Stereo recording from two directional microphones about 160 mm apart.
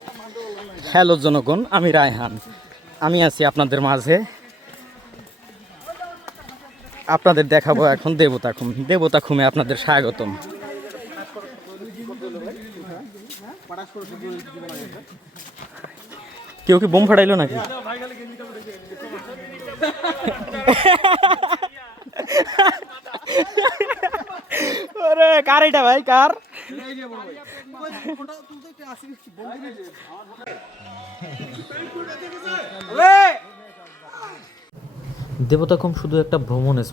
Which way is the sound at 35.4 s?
25° left (ahead or behind).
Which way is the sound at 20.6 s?
35° right (ahead or behind).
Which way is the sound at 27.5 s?
15° right (ahead or behind).